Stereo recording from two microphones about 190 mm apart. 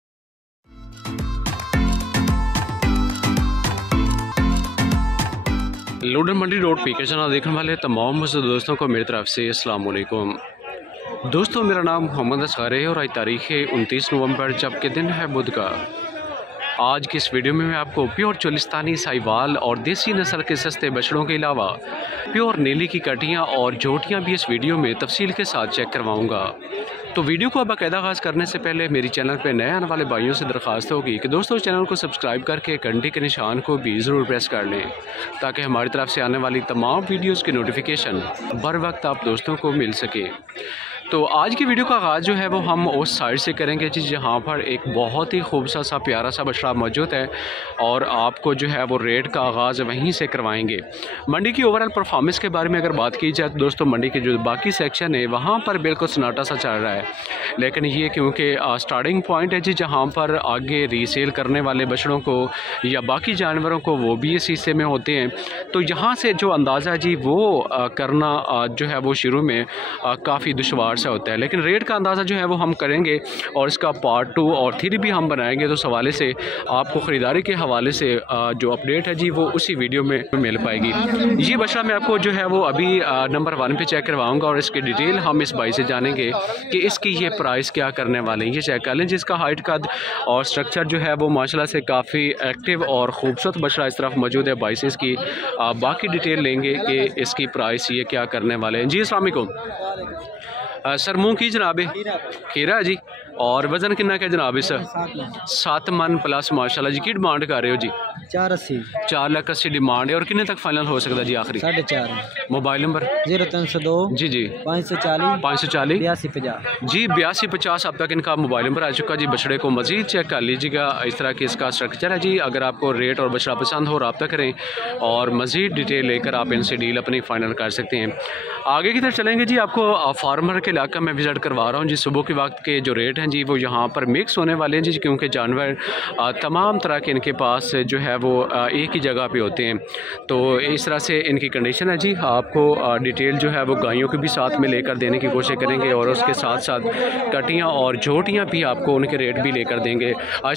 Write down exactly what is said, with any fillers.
लुडन मंडी road P के channel देखने वाले तमाम दोस्तों को मेरी तरफ से अस्सलाम वालेकुम। दोस्तों मेरा नाम मोहम्मद असगर है और आज तारीख़ है उनतीस नवंबर जबकि दिन है बुध का। आज की इस वीडियो में मैं आपको प्योर चोलिस्तानी साहिवाल और देसी नस्ल के सस्ते बछड़ों के अलावा प्योर नीली की कटियाँ और जोटियाँ भी इस वीडियो में तफसील के साथ चेक करवाऊँगा। तो वीडियो को बाकायदा आगाज़ करने से पहले मेरी चैनल पर नए आने वाले भाइयों से दरख्वास्त होगी कि दोस्तों चैनल को सब्सक्राइब करके घंटी के निशान को भी ज़रूर प्रेस कर लें ताकि हमारी तरफ से आने वाली तमाम वीडियोज़ की नोटिफिकेशन बर वक्त आप दोस्तों को मिल सके। तो आज की वीडियो का आगाज़ जो है वो हम उस साइड से करेंगे जी जहाँ पर एक बहुत ही खूबसूरत सा प्यारा सा बछड़ा मौजूद है और आपको जो है वो रेट का आगाज़ वहीं से करवाएंगे। मंडी की ओवरऑल परफॉर्मेंस के बारे में अगर बात की जाए तो दोस्तों मंडी के जो बाकी सेक्शन है वहाँ पर बिल्कुल सन्नाटा सा चल रहा है, लेकिन ये क्योंकि स्टार्टिंग पॉइंट है जी जहाँ पर आगे रीसेल करने वाले बछड़ों को या बाकी जानवरों को वो भी इस हिस्से में होते हैं, तो यहाँ से जो अंदाज़ा जी वो करना जो है वो शुरू में काफ़ी दुश्वार होता है, लेकिन रेट का अंदाज़ा जो है वो हम करेंगे और इसका पार्ट टू और थ्री भी हम बनाएंगे। तो इस हवाले से आपको ख़रीदारी के हवाले से जो अपडेट है जी वो उसी वीडियो में मिल पाएगी। ये बछड़ा मैं आपको जो है वो अभी नंबर वन पे चेक करवाऊंगा और इसकी डिटेल हम इस भाई से जानेंगे कि इसकी ये प्राइस क्या करने वाले हैं। ये चेक कर लें जिसका हाइट कद और स्ट्रक्चर जो है वो माशाल्लाह से काफ़ी एक्टिव और ख़ूबसूरत बछड़ा इस तरफ मौजूद है। भाई से इसकी बाकी डिटेल लेंगे कि इसकी प्राइस ये क्या करने वाले हैं। जी अस्सलाम वालेकुम सर, मुँह की जनाब खीरा जी और वज़न कितना क्या जनाब सर? सात मन प्लस माशाल्लाह जी। की डिमांड कर रहे हो जी? चार अस्सी चार लाख अस्सी डिमांड है और कितने तक फाइनल हो सकता जी? आखिरी साढ़े चार। मोबाइल नंबर जीरो तीन सौ दो जी जी पाँच सौ चालीस पाँच सौ चालीस बयासी पचास जी बयासी पचास अब तक इनका मोबाइल नंबर आ चुका जी। बछड़े को मज़ीद चेक कर लीजिएगा, इस तरह की इसका स्ट्रक्चर है जी। अगर आपको रेट और बछड़ा पसंद हो रब्ता करें और मज़ीद डिटेल लेकर आप इनसे डील अपनी फ़ाइनल कर सकते हैं। आगे की तरफ चलेंगे जी। आपको फार्मर के इलाका में विज़िट करवा रहा हूँ जी। सुबह के वक्त के जो रेट हैं जी वो यहाँ पर मिक्स होने वाले हैं जी, क्योंकि जानवर तमाम तरह के इनके पास जो है वो एक ही जगह पे होते हैं। तो इस तरह से इनकी कंडीशन है जी। आपको डिटेल जो है वो गायों के भी साथ में लेकर देने की कोशिश करेंगे और उसके साथ साथ कटियाँ और जोटियाँ भी आपको उनके रेट भी लेकर देंगे।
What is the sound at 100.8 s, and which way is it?
Speech, centre (ahead or behind).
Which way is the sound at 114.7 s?
10° right (ahead or behind).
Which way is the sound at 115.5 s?
Centre (ahead or behind).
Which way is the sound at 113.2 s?
60° right (ahead or behind).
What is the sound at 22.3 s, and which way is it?
A man's voice, centre (ahead or behind).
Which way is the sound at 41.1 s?
5° left (ahead or behind).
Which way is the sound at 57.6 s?
5° left (ahead or behind).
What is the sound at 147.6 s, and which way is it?
Speech, centre (ahead or behind).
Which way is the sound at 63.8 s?
15° left (ahead or behind).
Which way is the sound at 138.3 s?
5° right (ahead or behind).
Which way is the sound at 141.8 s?
20° right (ahead or behind).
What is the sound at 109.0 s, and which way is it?
A man's voice, 10° left (ahead or behind).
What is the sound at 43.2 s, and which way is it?
Speech, 5° left (ahead or behind).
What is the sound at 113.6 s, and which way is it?
Speech, 40° right (ahead or behind).